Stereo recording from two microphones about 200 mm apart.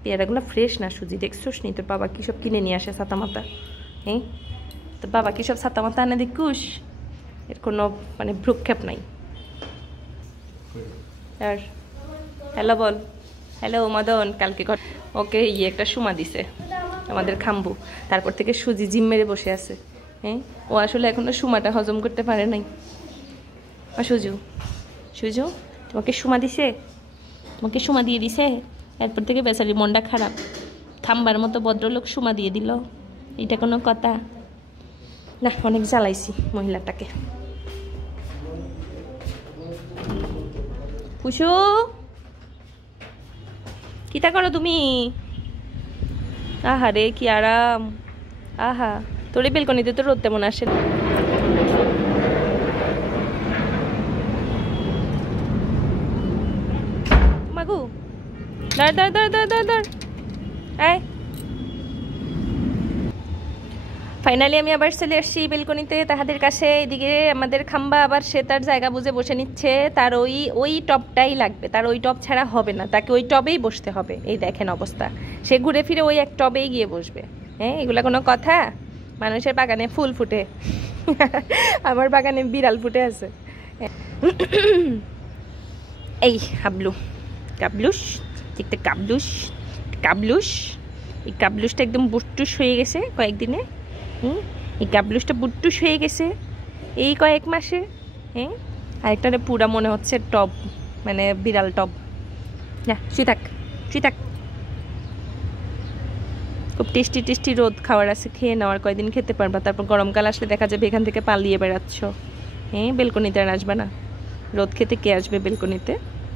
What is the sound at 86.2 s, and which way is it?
A woman's voice, 10° right (ahead or behind).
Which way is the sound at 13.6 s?
5° right (ahead or behind).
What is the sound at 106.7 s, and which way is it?
Speech, 10° right (ahead or behind).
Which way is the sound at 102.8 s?
10° left (ahead or behind).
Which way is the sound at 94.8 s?
5° right (ahead or behind).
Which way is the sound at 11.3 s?
Centre (ahead or behind).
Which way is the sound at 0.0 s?
5° left (ahead or behind).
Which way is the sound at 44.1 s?
5° right (ahead or behind).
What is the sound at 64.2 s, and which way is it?
A woman's voice, 5° right (ahead or behind).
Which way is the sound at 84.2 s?
Centre (ahead or behind).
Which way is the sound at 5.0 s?
5° right (ahead or behind).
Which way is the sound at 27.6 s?
25° left (ahead or behind).